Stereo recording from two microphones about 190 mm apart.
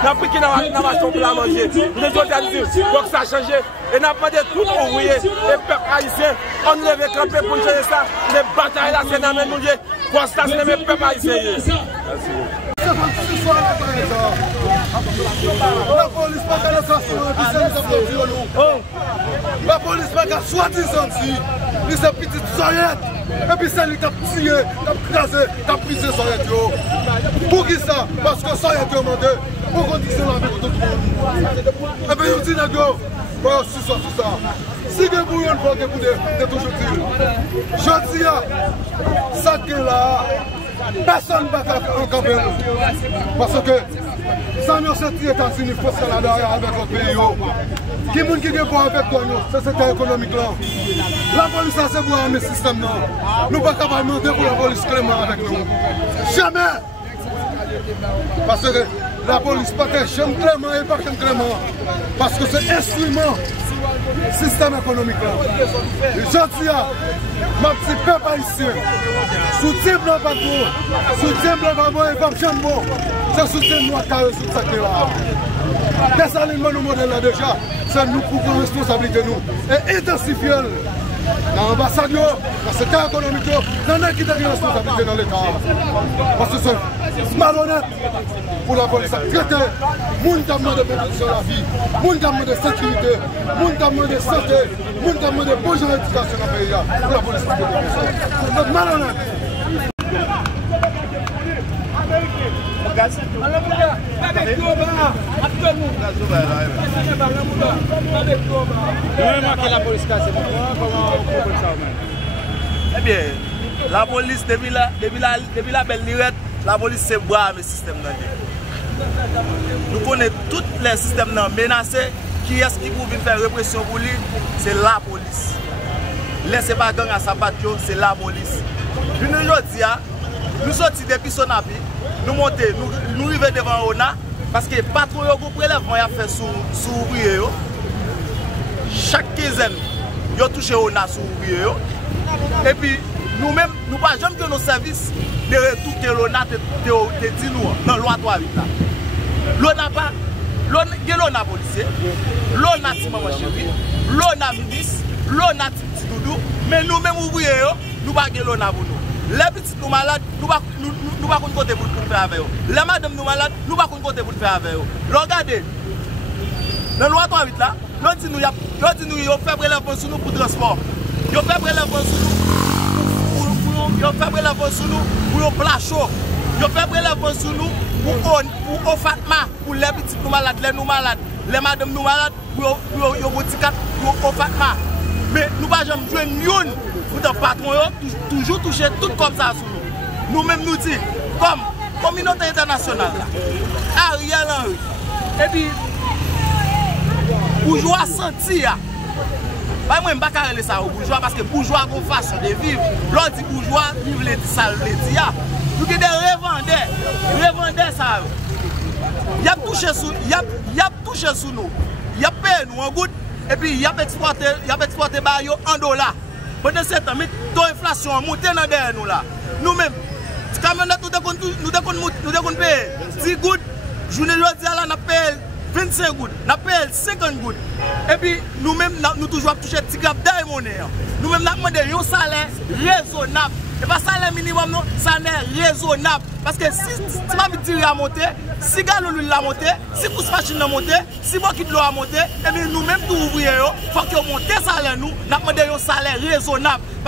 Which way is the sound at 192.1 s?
5° right (ahead or behind).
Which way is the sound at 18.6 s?
30° left (ahead or behind).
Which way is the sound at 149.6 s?
Centre (ahead or behind).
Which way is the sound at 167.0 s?
10° right (ahead or behind).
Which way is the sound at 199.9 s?
5° right (ahead or behind).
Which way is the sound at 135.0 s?
5° right (ahead or behind).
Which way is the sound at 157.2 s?
5° left (ahead or behind).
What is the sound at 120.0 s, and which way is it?
Speech, centre (ahead or behind).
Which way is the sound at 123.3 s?
5° right (ahead or behind).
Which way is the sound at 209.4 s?
5° right (ahead or behind).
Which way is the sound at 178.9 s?
Centre (ahead or behind).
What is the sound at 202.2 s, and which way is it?
Speech, centre (ahead or behind).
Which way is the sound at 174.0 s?
Centre (ahead or behind).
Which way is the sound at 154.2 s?
5° left (ahead or behind).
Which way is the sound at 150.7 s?
5° left (ahead or behind).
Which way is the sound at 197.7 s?
5° right (ahead or behind).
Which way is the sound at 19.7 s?
5° right (ahead or behind).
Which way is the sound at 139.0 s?
5° right (ahead or behind).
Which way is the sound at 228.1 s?
Centre (ahead or behind).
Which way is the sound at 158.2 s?
5° left (ahead or behind).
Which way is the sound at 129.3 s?
10° right (ahead or behind).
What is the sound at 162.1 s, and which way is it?
Speech, 5° right (ahead or behind).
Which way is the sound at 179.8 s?
Centre (ahead or behind).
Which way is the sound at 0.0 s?
Centre (ahead or behind).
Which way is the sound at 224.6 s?
Centre (ahead or behind).